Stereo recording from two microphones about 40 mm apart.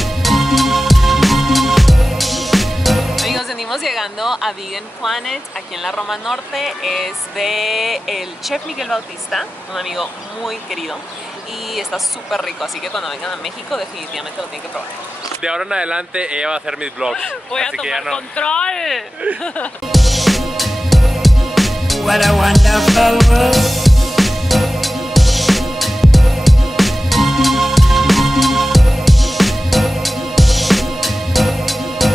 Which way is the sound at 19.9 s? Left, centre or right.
Centre.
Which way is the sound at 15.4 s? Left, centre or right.
Centre.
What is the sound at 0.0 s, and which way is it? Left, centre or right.
Music, centre.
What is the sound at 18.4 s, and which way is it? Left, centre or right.
Speech, left.